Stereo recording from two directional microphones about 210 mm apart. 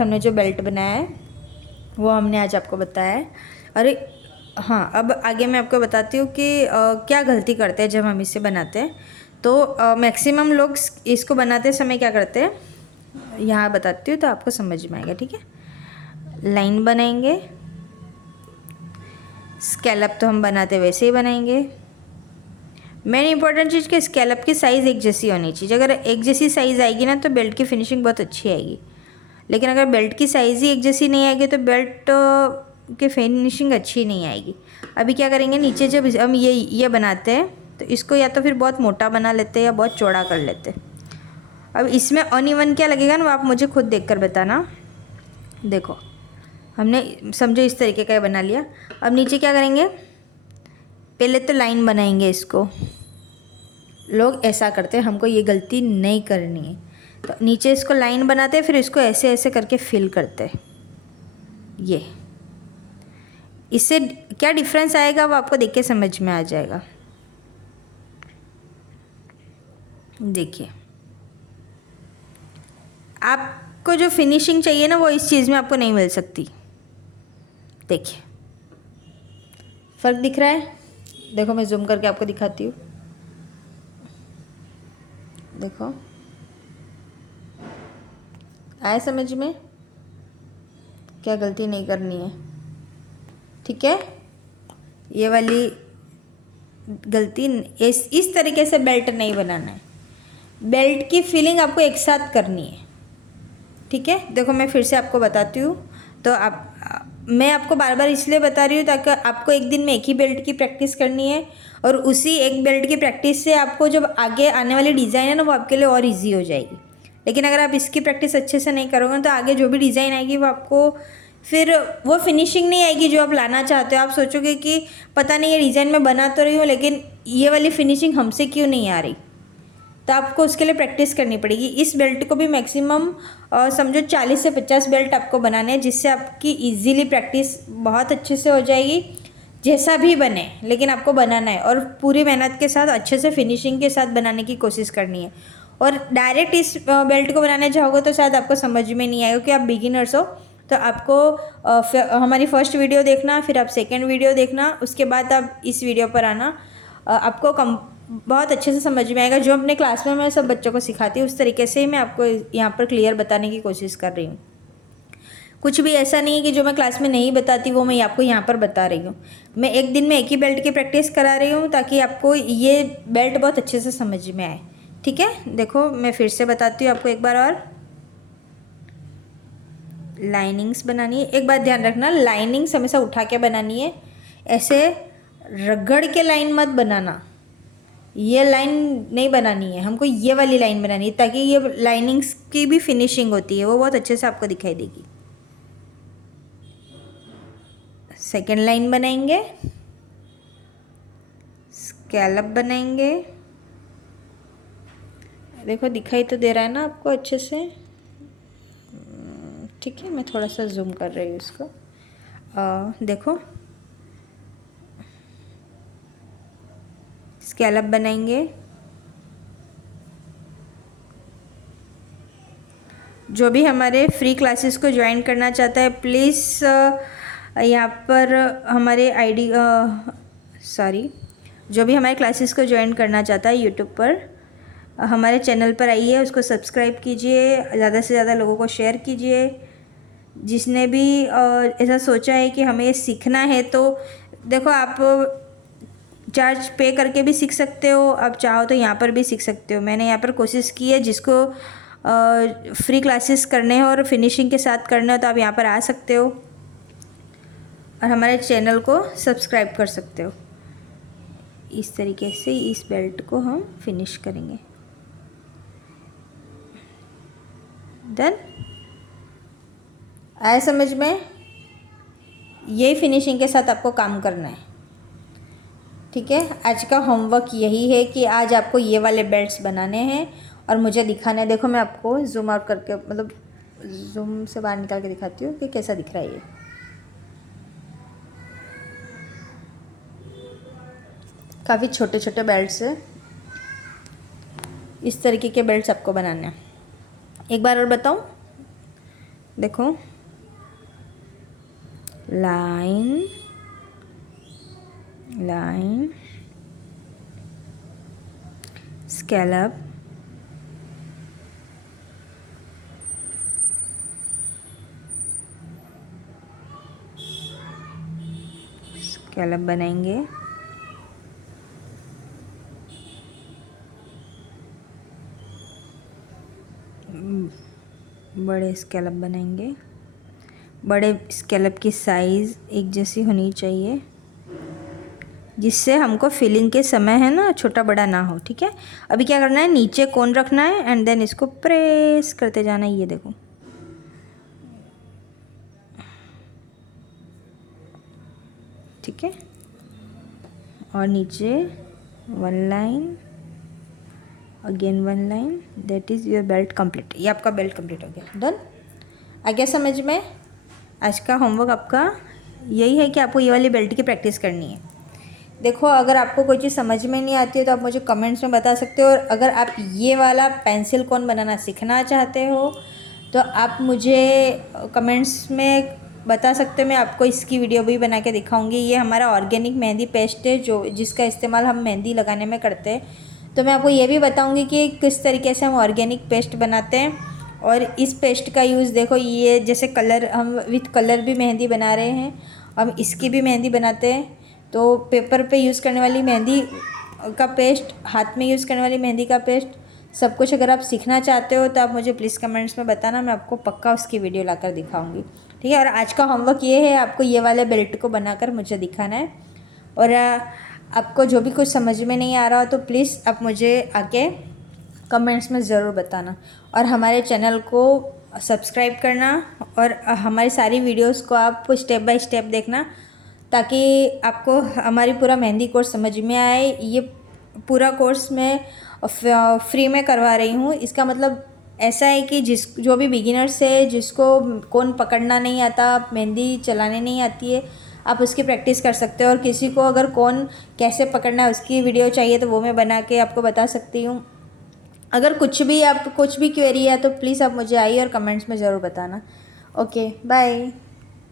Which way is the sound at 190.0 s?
30° left (ahead or behind).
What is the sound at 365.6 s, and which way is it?
A woman's voice, 20° left (ahead or behind).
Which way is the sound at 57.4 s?
55° left (ahead or behind).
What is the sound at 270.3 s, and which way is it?
A woman's voice, 15° left (ahead or behind).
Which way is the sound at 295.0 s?
25° left (ahead or behind).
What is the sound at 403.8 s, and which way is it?
A woman's voice, 35° left (ahead or behind).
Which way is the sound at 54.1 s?
40° left (ahead or behind).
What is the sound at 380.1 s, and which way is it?
A woman's voice, 25° left (ahead or behind).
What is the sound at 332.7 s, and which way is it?
A woman's voice, 55° left (ahead or behind).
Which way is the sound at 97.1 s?
45° left (ahead or behind).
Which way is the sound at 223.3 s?
55° left (ahead or behind).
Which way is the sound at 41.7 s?
55° left (ahead or behind).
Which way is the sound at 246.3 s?
55° left (ahead or behind).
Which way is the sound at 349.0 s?
55° left (ahead or behind).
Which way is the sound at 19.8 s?
55° left (ahead or behind).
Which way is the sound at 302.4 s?
55° left (ahead or behind).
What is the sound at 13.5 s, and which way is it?
A woman's voice, 50° left (ahead or behind).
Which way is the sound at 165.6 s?
45° left (ahead or behind).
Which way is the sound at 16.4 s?
55° left (ahead or behind).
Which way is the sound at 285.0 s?
15° left (ahead or behind).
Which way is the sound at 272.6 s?
30° left (ahead or behind).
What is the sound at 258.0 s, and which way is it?
A woman's voice, 55° left (ahead or behind).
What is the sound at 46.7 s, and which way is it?
A woman's voice, 55° left (ahead or behind).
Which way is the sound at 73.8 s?
55° left (ahead or behind).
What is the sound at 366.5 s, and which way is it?
A woman's voice, 5° left (ahead or behind).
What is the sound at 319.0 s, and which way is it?
A woman's voice, 55° left (ahead or behind).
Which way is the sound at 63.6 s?
55° left (ahead or behind).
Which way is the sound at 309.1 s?
55° left (ahead or behind).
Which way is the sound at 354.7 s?
55° left (ahead or behind).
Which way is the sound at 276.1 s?
20° left (ahead or behind).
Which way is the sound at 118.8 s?
35° left (ahead or behind).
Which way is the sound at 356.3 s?
55° left (ahead or behind).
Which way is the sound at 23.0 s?
55° left (ahead or behind).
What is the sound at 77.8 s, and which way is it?
Speech, 55° left (ahead or behind).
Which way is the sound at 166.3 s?
30° left (ahead or behind).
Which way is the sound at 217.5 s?
50° left (ahead or behind).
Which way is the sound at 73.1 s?
55° left (ahead or behind).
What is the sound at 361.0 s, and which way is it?
A woman's voice, 40° left (ahead or behind).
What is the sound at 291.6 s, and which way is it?
A woman's voice, 15° left (ahead or behind).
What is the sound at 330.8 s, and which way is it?
A woman's voice, 55° left (ahead or behind).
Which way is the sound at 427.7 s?
35° left (ahead or behind).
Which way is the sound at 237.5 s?
55° left (ahead or behind).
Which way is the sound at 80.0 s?
30° left (ahead or behind).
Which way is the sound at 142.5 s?
40° left (ahead or behind).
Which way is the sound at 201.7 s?
50° left (ahead or behind).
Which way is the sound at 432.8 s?
25° left (ahead or behind).